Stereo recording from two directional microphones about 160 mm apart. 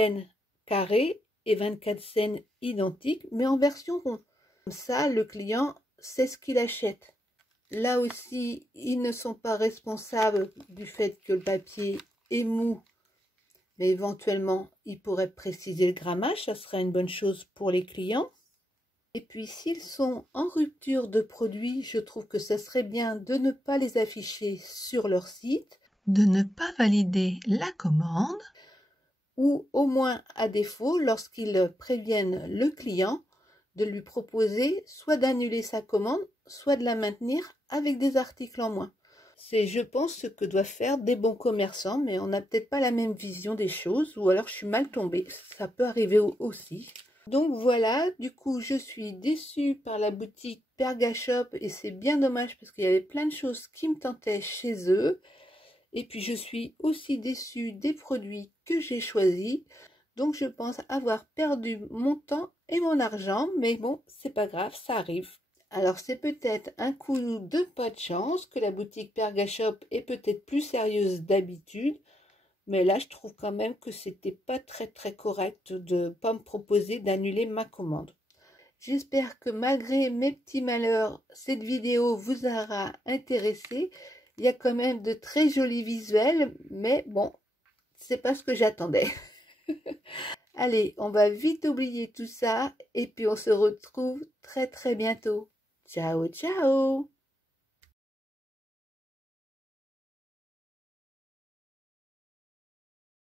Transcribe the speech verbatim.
scènes carrées et vingt-quatre scènes identiques, mais en version rond. Comme ça, le client sait ce qu'il achète. Là aussi, ils ne sont pas responsables du fait que le papier est mou, mais éventuellement, ils pourraient préciser le grammage, ça serait une bonne chose pour les clients. Et puis, s'ils sont en rupture de produit, je trouve que ça serait bien de ne pas les afficher sur leur site, de ne pas valider la commande, ou au moins, à défaut, lorsqu'ils préviennent le client, de lui proposer soit d'annuler sa commande, soit de la maintenir avec des articles en moins. C'est, je pense, ce que doivent faire des bons commerçants, mais on n'a peut-être pas la même vision des choses, ou alors je suis mal tombée, ça peut arriver aussi. Donc voilà, du coup je suis déçue par la boutique Pergashop et c'est bien dommage parce qu'il y avait plein de choses qui me tentaient chez eux. Et puis je suis aussi déçue des produits que j'ai choisis. Donc je pense avoir perdu mon temps et mon argent, mais bon, c'est pas grave, ça arrive. Alors c'est peut-être un coup de pas de chance que la boutique Pergashop est peut-être plus sérieuse d'habitude. Mais là, je trouve quand même que c'était pas très très correct de ne pas me proposer d'annuler ma commande. J'espère que malgré mes petits malheurs, cette vidéo vous aura intéressé. Il y a quand même de très jolis visuels, mais bon, c'est pas ce que j'attendais. Allez, on va vite oublier tout ça et puis on se retrouve très très bientôt. Ciao, ciao!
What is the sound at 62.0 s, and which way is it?
Speech, 15° left (ahead or behind).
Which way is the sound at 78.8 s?
20° left (ahead or behind).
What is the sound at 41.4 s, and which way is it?
Speech, 35° left (ahead or behind).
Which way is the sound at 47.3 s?
35° left (ahead or behind).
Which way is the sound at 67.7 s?
40° left (ahead or behind).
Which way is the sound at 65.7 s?
20° left (ahead or behind).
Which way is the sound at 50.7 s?
25° left (ahead or behind).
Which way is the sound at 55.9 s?
35° left (ahead or behind).